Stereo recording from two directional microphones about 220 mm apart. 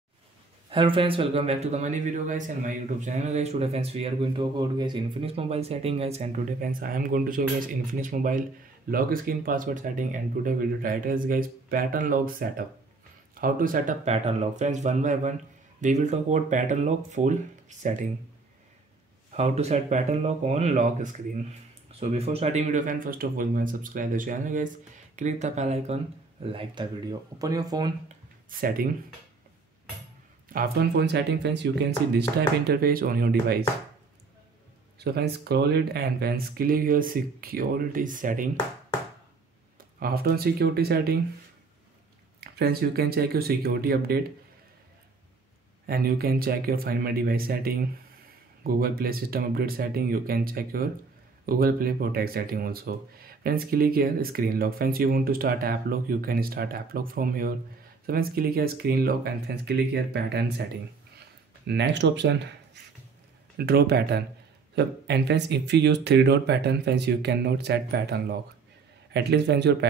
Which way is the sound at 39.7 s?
40° right (ahead or behind).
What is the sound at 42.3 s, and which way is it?
Speech, 45° right (ahead or behind).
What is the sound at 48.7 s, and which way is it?
Speech, 45° right (ahead or behind).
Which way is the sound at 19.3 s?
30° right (ahead or behind).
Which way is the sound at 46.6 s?
45° right (ahead or behind).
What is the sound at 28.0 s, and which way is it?
Speech, 40° right (ahead or behind).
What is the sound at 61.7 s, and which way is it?
Speech, 55° right (ahead or behind).